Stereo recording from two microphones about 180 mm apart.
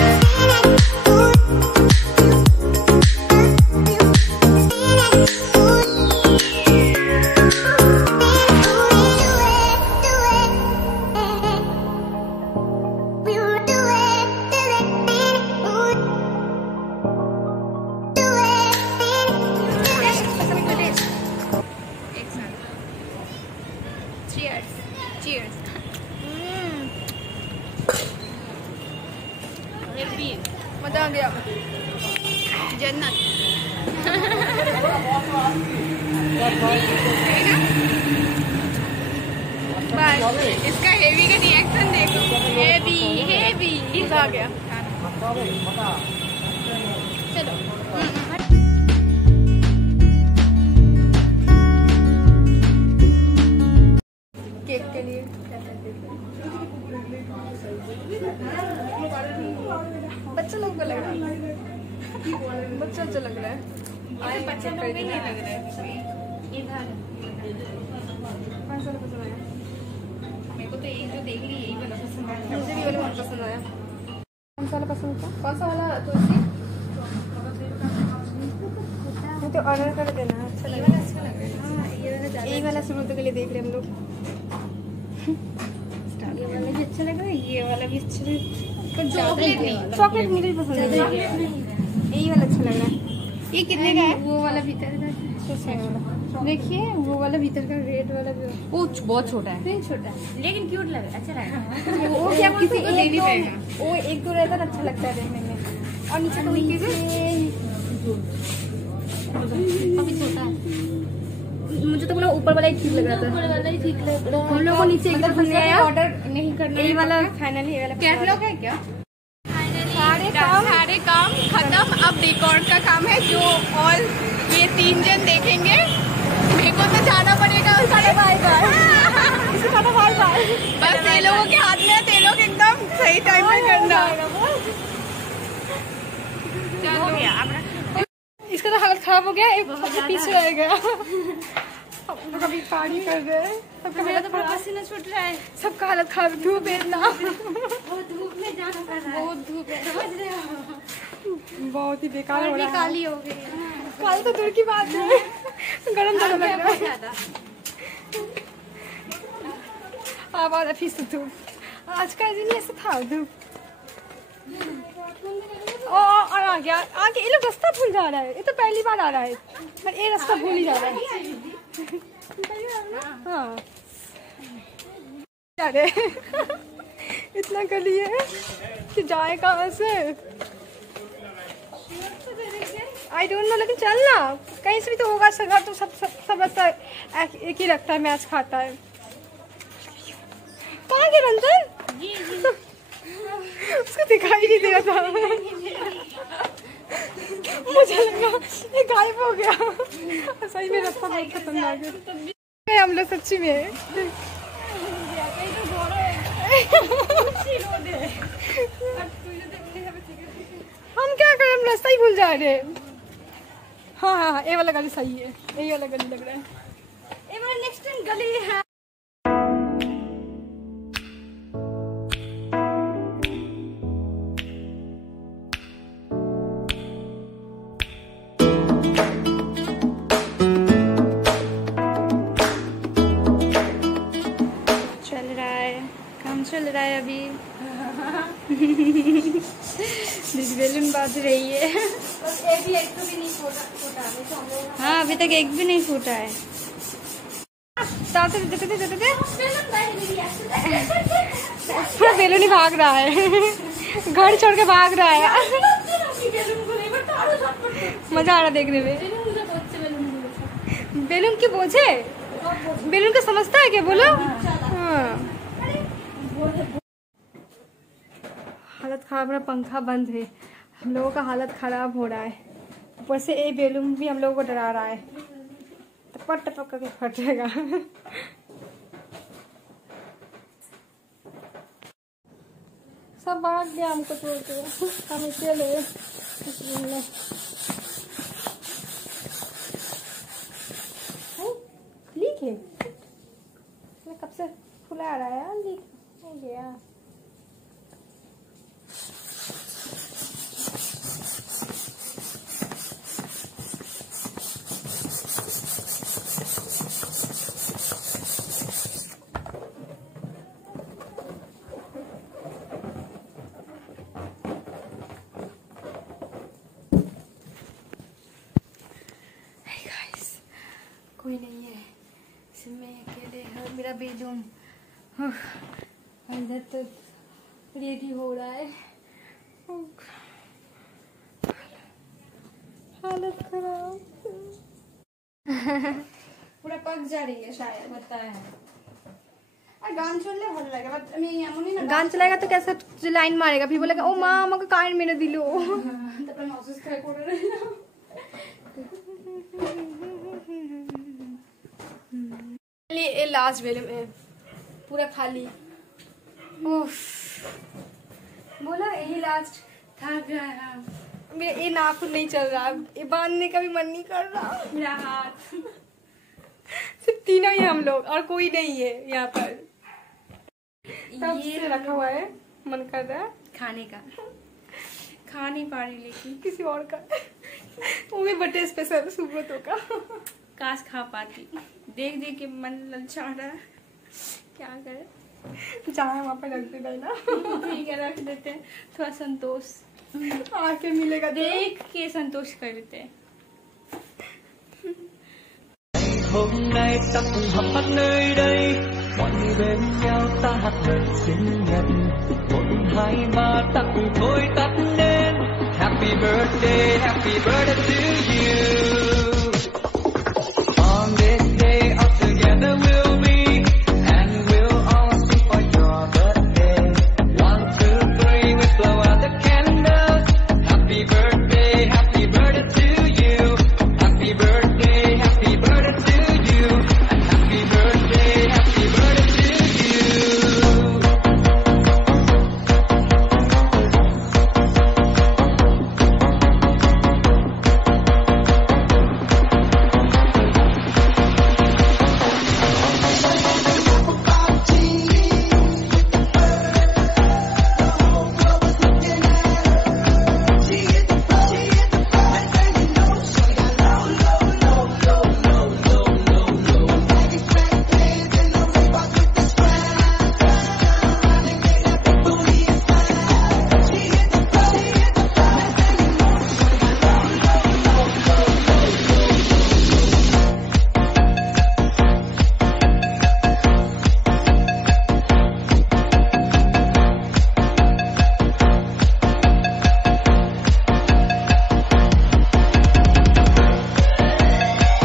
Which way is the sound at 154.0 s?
20° right (ahead or behind).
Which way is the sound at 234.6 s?
Centre (ahead or behind).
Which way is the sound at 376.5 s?
5° right (ahead or behind).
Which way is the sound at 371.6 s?
20° right (ahead or behind).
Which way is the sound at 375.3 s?
15° left (ahead or behind).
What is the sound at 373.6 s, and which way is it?
A woman's voice, 15° left (ahead or behind).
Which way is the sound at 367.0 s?
25° left (ahead or behind).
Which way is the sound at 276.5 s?
10° right (ahead or behind).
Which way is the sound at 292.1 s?
Centre (ahead or behind).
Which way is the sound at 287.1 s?
25° left (ahead or behind).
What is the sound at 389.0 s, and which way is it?
A woman's voice, 5° left (ahead or behind).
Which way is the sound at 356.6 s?
5° right (ahead or behind).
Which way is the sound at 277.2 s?
10° right (ahead or behind).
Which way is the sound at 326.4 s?
35° left (ahead or behind).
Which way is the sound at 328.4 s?
20° left (ahead or behind).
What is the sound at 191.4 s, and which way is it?
Speech, 20° left (ahead or behind).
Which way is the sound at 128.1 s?
15° right (ahead or behind).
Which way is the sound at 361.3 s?
10° right (ahead or behind).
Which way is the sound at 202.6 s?
15° left (ahead or behind).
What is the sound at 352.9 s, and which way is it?
A woman's voice, centre (ahead or behind).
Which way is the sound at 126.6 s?
20° left (ahead or behind).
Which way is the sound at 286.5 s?
25° left (ahead or behind).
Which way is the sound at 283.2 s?
5° left (ahead or behind).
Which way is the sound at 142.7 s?
20° right (ahead or behind).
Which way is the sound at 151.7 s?
15° right (ahead or behind).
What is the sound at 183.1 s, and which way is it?
A woman's voice, 15° left (ahead or behind).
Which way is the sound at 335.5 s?
5° right (ahead or behind).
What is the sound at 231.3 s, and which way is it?
Music, centre (ahead or behind).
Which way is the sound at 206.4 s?
25° left (ahead or behind).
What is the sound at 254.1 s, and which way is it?
A woman's voice, centre (ahead or behind).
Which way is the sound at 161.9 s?
15° right (ahead or behind).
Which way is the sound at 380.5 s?
5° left (ahead or behind).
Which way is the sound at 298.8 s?
15° left (ahead or behind).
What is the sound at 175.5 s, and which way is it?
A woman's voice, 10° left (ahead or behind).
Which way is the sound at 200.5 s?
Centre (ahead or behind).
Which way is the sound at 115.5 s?
5° right (ahead or behind).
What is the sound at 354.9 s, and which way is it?
A woman's voice, 30° right (ahead or behind).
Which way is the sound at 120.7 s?
30° left (ahead or behind).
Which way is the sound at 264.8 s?
Centre (ahead or behind).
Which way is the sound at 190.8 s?
35° left (ahead or behind).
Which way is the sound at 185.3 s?
10° left (ahead or behind).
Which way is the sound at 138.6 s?
35° left (ahead or behind).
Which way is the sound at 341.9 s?
Centre (ahead or behind).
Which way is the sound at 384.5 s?
15° left (ahead or behind).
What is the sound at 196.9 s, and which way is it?
Speech, 25° left (ahead or behind).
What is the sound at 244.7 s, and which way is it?
A woman's voice, centre (ahead or behind).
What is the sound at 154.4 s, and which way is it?
Speech, 10° right (ahead or behind).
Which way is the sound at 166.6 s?
Centre (ahead or behind).